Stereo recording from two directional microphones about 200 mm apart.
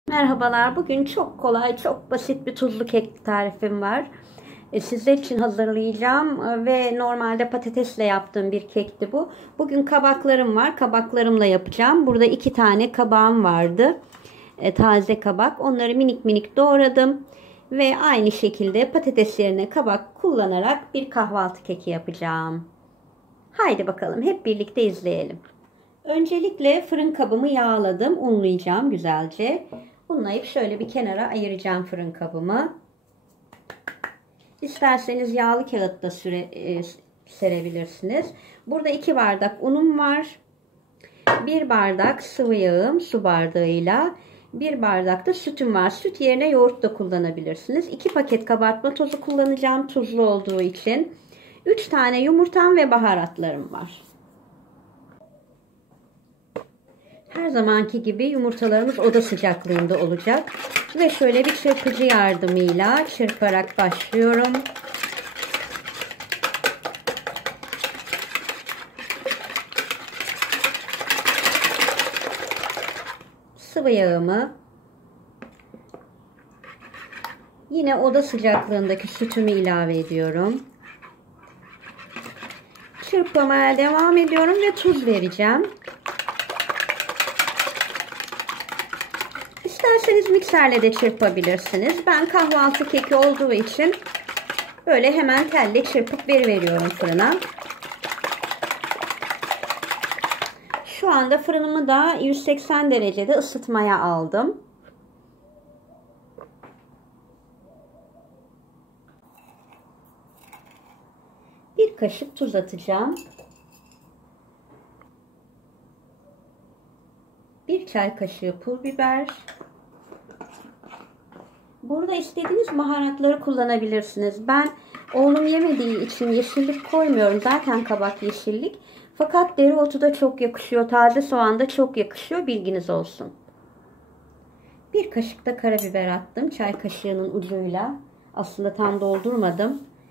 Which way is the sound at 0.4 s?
10° right (ahead or behind).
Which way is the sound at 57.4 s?
50° right (ahead or behind).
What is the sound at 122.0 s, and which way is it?
Speech, 30° right (ahead or behind).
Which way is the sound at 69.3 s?
20° right (ahead or behind).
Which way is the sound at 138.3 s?
30° right (ahead or behind).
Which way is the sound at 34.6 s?
50° right (ahead or behind).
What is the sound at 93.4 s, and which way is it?
Speech, 50° right (ahead or behind).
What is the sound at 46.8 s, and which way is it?
A woman's voice, 50° right (ahead or behind).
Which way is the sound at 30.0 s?
50° right (ahead or behind).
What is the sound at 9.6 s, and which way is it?
Speech, 40° right (ahead or behind).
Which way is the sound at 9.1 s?
25° right (ahead or behind).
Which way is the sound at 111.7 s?
40° right (ahead or behind).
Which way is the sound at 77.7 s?
50° right (ahead or behind).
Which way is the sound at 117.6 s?
45° right (ahead or behind).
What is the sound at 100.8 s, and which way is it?
A woman's voice, 45° right (ahead or behind).